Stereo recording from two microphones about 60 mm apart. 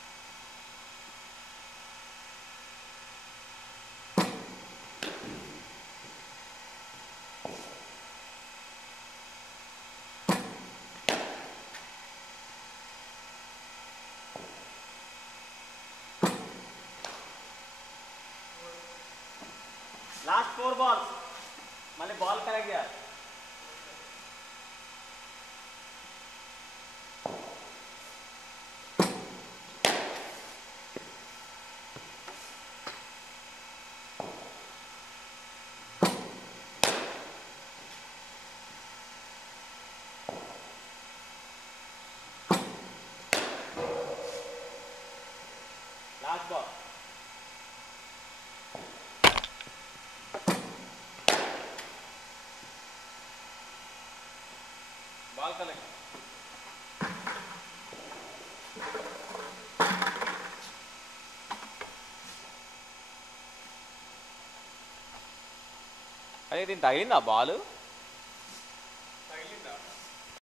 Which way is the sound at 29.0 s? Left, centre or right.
Centre.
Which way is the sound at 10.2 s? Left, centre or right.
Centre.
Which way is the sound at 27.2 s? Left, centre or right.
Centre.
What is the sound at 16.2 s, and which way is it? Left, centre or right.
Music, centre.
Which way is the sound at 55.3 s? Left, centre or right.
Centre.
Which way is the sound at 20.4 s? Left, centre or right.
Centre.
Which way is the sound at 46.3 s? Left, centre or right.
Centre.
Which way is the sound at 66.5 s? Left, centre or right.
Centre.